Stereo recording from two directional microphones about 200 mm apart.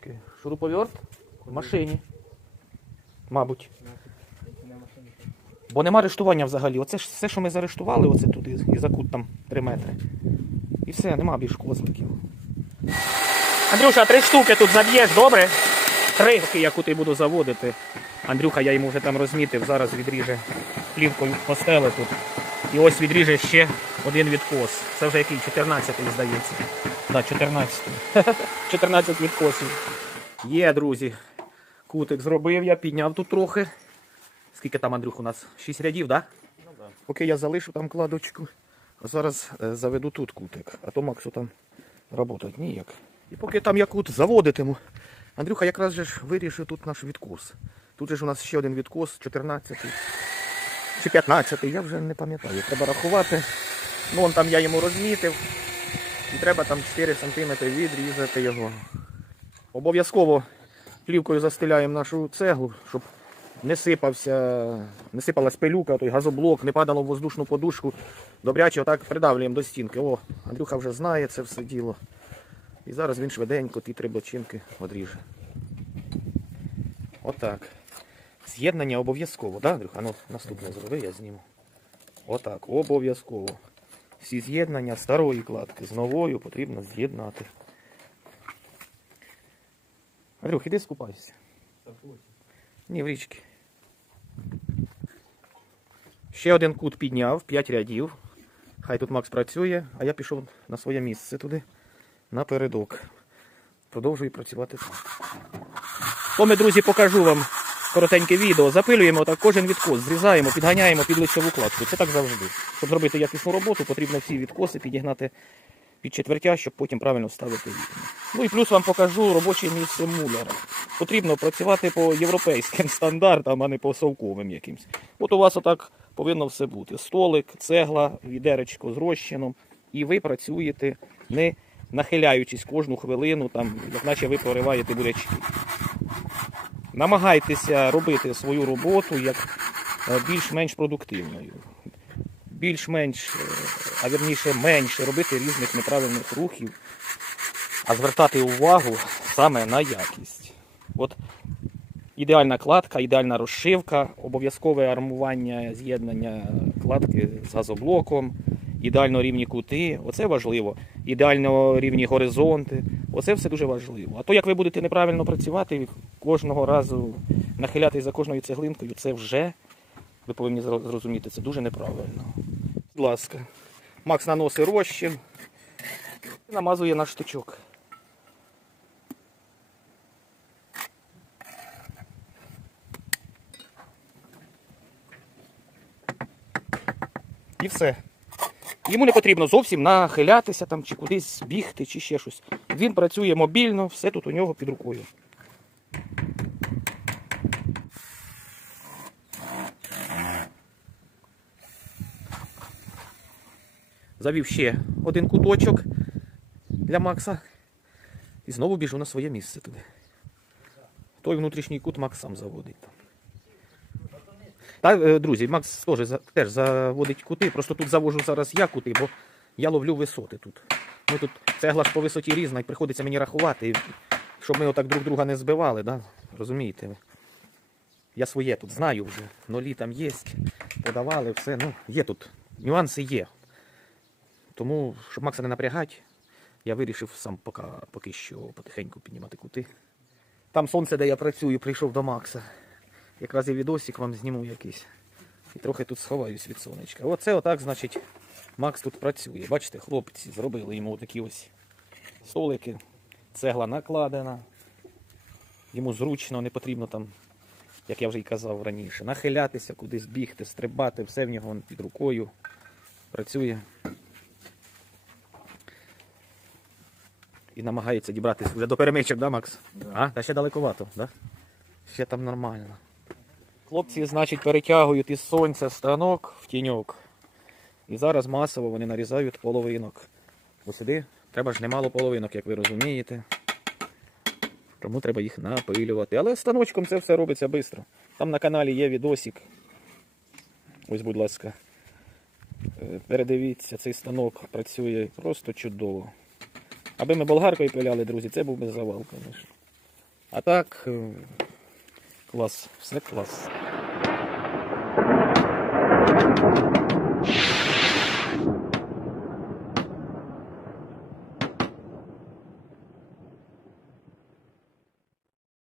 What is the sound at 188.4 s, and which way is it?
Speech, centre (ahead or behind).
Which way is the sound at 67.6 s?
5° left (ahead or behind).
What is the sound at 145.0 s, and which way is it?
Speech, 50° left (ahead or behind).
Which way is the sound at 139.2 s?
45° left (ahead or behind).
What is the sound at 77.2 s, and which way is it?
Speech, centre (ahead or behind).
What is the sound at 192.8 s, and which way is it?
Speech, centre (ahead or behind).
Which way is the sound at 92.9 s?
Centre (ahead or behind).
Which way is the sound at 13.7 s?
Centre (ahead or behind).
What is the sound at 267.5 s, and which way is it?
Speech, centre (ahead or behind).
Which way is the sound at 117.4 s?
50° left (ahead or behind).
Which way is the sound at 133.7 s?
45° left (ahead or behind).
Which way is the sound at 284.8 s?
5° left (ahead or behind).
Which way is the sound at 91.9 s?
25° left (ahead or behind).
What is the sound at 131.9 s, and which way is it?
Speech, centre (ahead or behind).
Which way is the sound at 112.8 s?
10° left (ahead or behind).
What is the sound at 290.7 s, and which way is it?
Speech, 5° right (ahead or behind).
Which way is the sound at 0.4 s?
20° left (ahead or behind).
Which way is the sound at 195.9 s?
60° left (ahead or behind).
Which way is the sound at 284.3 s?
20° right (ahead or behind).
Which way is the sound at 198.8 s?
20° right (ahead or behind).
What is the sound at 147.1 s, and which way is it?
Sawing, 55° left (ahead or behind).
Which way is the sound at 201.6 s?
55° right (ahead or behind).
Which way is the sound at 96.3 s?
Centre (ahead or behind).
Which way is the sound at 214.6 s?
Centre (ahead or behind).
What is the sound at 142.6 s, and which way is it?
Speech, centre (ahead or behind).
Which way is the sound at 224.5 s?
Centre (ahead or behind).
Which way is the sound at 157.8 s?
Centre (ahead or behind).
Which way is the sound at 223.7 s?
25° right (ahead or behind).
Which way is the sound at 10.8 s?
5° left (ahead or behind).